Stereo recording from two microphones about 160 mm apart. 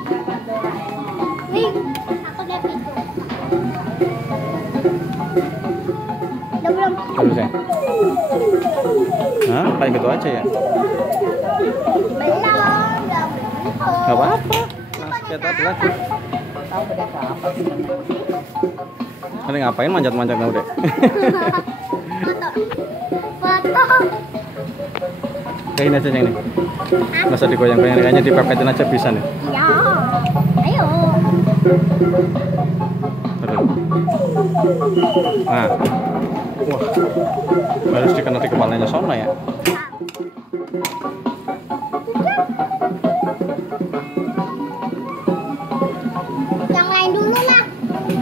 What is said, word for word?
Wait, ako lapit ko. Kalau saya? Hah? Kayak gitu aja ya? Belum, belum. Gak apa-apa. Kita lagi. Ini ngapain manjat-manjat nggak udah? Foto. Kayak ini aja yang ini. Masa digoyang-goyang, kayaknya dipepetin aja bisa nih. Iya. Ayo. Nah. Wah. Harus dikena di kepalanya Sona ya.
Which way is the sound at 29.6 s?
25° right (ahead or behind).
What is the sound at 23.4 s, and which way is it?
Music, 20° left (ahead or behind).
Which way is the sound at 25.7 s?
5° left (ahead or behind).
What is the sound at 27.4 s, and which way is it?
Speech, centre (ahead or behind).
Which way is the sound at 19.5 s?
5° right (ahead or behind).